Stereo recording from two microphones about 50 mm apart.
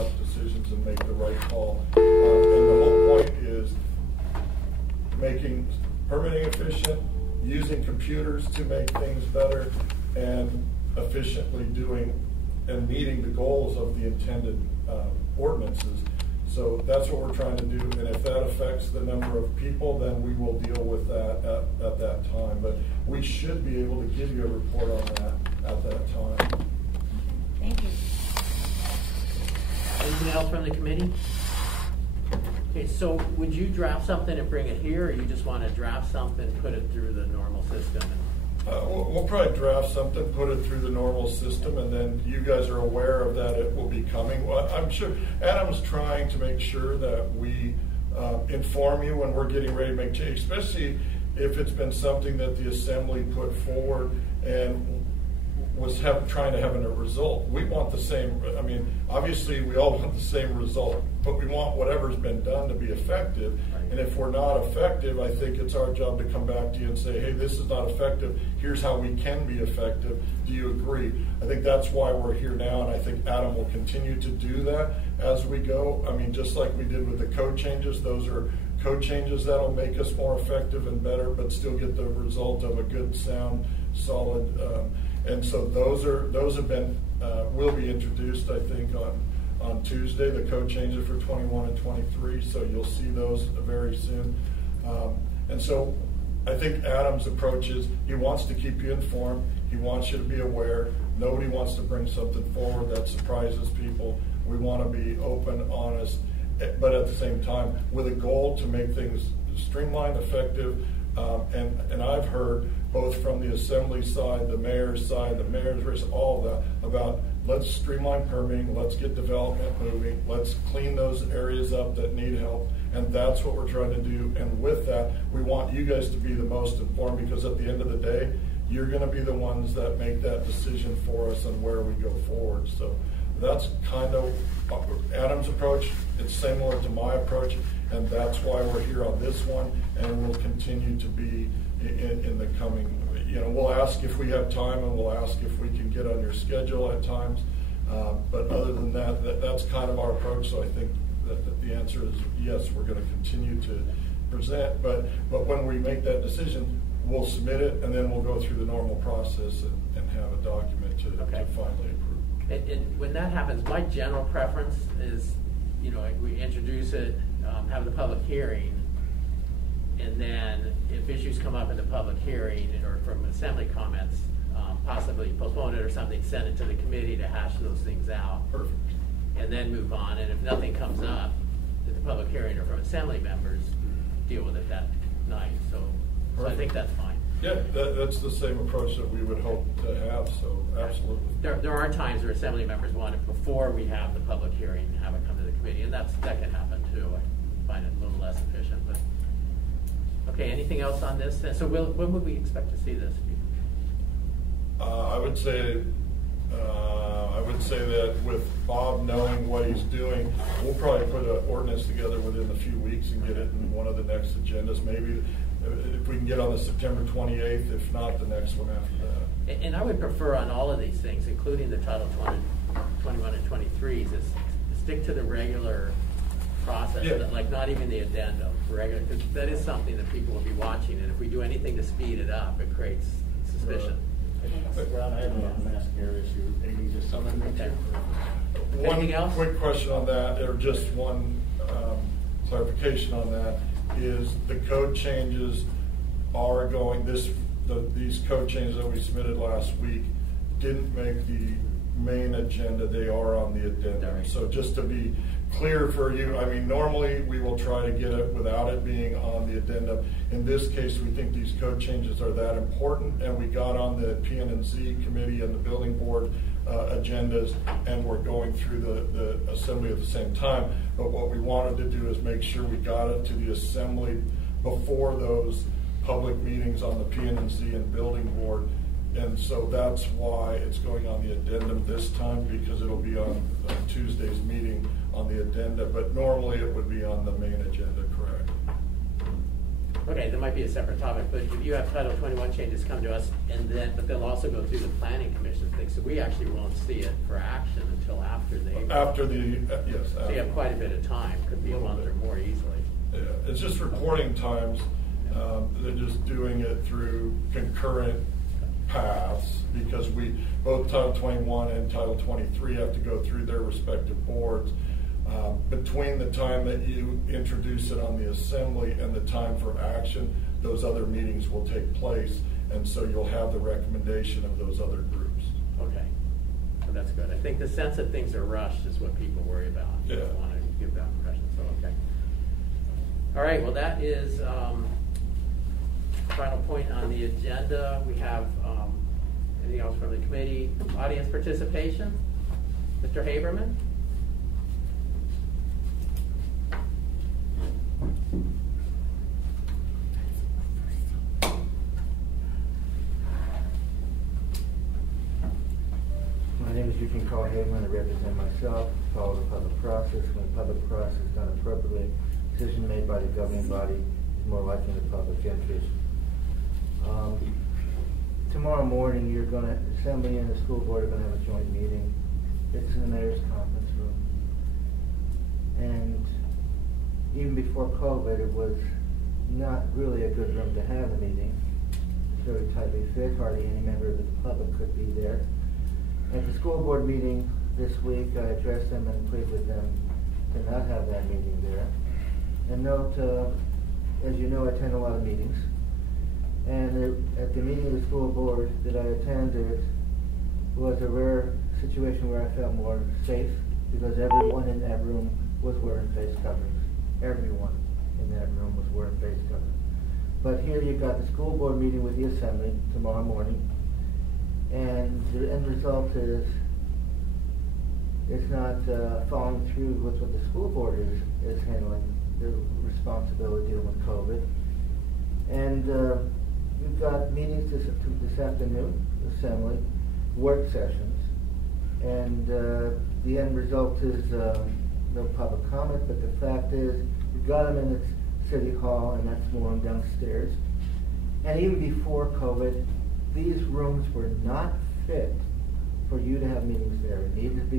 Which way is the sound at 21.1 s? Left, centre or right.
Left.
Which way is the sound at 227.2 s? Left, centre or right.
Centre.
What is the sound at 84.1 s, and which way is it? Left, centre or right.
A man's voice, left.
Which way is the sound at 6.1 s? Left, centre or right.
Left.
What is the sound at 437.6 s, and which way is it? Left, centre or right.
A man's voice, right.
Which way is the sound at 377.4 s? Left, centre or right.
Right.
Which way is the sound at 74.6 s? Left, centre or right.
Left.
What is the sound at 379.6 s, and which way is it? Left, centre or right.
Speech, right.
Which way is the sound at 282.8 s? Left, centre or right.
Left.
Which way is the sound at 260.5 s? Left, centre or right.
Left.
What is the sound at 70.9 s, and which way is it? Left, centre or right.
A man's voice, left.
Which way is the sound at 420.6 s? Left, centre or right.
Right.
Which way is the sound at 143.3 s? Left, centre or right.
Left.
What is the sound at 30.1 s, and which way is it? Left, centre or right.
Speech, centre.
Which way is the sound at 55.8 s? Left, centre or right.
Left.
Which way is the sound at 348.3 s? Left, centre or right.
Right.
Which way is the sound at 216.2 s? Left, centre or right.
Left.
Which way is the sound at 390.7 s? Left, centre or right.
Right.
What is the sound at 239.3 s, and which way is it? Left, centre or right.
A man's voice, left.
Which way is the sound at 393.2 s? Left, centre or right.
Right.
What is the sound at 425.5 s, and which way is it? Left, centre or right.
Speech, right.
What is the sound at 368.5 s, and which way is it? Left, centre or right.
A man's voice, right.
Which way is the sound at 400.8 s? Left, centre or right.
Right.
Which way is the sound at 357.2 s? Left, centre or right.
Right.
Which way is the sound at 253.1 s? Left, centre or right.
Left.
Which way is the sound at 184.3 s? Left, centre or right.
Centre.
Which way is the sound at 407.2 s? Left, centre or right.
Right.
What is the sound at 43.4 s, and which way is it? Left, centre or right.
A man's voice, left.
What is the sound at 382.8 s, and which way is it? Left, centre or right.
Speech, right.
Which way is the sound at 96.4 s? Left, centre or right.
Left.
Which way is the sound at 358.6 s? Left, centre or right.
Right.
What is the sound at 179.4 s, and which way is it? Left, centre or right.
Speech, centre.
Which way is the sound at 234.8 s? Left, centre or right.
Left.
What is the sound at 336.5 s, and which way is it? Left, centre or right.
Speech, centre.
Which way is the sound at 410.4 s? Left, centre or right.
Right.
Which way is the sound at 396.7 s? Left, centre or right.
Right.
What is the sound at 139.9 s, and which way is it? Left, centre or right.
A man's voice, left.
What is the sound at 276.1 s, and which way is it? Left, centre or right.
Speech, left.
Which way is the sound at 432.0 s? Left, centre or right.
Right.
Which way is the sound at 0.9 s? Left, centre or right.
Left.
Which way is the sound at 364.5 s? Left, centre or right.
Right.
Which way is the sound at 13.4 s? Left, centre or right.
Left.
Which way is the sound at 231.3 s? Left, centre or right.
Centre.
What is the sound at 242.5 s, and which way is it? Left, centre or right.
A man's voice, left.